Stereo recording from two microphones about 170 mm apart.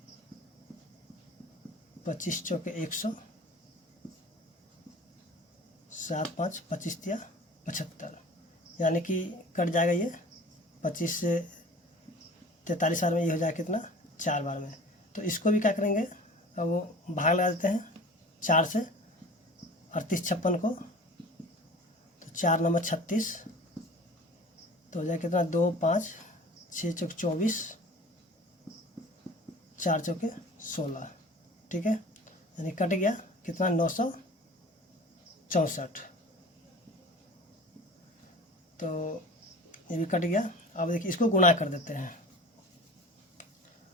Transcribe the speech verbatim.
पच्चीस चौके एक सौ, सात पाँच पच्चीस या पचहत्तर, यानी कि कट जाएगा ये पच्चीस से तैंतालीस बार में, ये हो जाएगा कितना चार बार में। तो इसको भी क्या करेंगे, अब वो भाग लगा देते हैं चार से, अड़तीस छप्पन को, तो चार नंबर छत्तीस, तो हो जाएगा कितना दो पाँच छः चौक चौबीस, चार चौके सोलह, ठीक है, यानी कट गया कितना नौ सौ चौंसठ। तो ये भी कट गया। अब देखिए इसको गुणा कर देते हैं,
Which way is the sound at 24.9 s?
45° left (ahead or behind).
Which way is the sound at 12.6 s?
50° left (ahead or behind).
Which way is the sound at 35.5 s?
50° left (ahead or behind).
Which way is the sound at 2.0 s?
50° left (ahead or behind).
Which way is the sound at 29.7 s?
50° left (ahead or behind).